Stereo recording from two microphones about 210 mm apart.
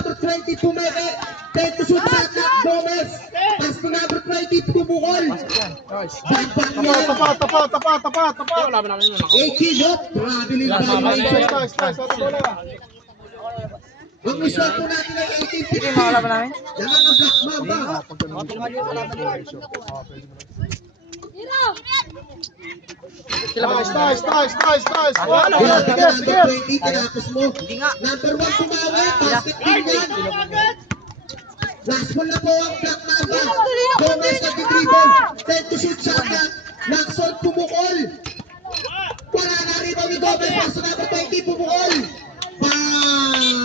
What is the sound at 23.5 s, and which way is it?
Speech, 25° left (ahead or behind).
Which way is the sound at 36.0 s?
35° left (ahead or behind).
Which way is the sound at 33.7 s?
Centre (ahead or behind).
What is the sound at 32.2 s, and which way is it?
Speech, 35° left (ahead or behind).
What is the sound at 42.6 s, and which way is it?
Music, 35° left (ahead or behind).